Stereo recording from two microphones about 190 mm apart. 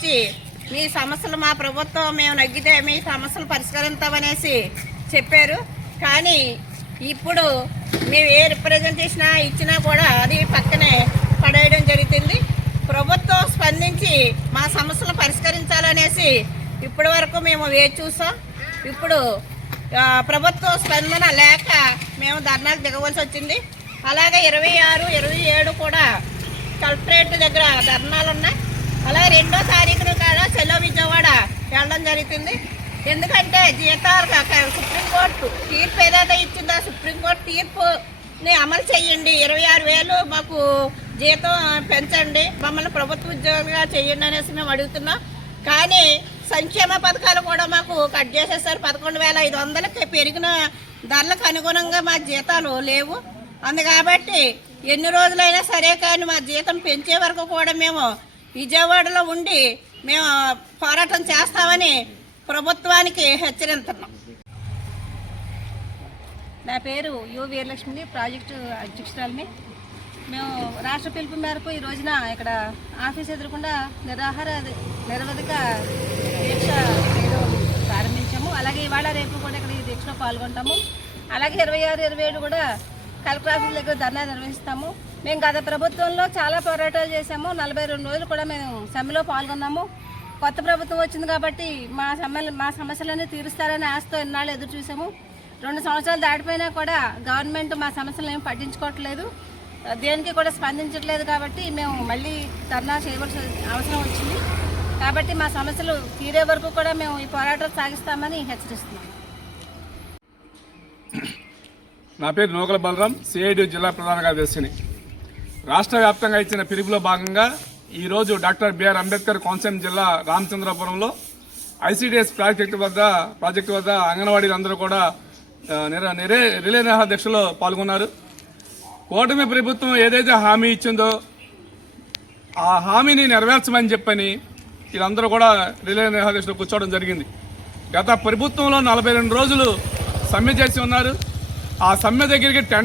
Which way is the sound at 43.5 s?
5° right (ahead or behind).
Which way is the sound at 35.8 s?
20° right (ahead or behind).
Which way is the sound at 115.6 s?
Centre (ahead or behind).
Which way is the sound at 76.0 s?
40° right (ahead or behind).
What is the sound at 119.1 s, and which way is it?
A man's voice, 10° right (ahead or behind).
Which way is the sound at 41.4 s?
25° right (ahead or behind).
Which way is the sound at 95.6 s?
5° left (ahead or behind).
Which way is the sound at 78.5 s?
Centre (ahead or behind).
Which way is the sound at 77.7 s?
25° left (ahead or behind).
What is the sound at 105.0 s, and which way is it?
A woman's voice, centre (ahead or behind).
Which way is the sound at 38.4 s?
25° right (ahead or behind).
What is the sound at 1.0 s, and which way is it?
A woman's voice, 10° right (ahead or behind).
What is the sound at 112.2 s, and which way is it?
A woman's voice, centre (ahead or behind).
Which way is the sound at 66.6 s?
5° left (ahead or behind).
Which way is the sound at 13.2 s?
20° right (ahead or behind).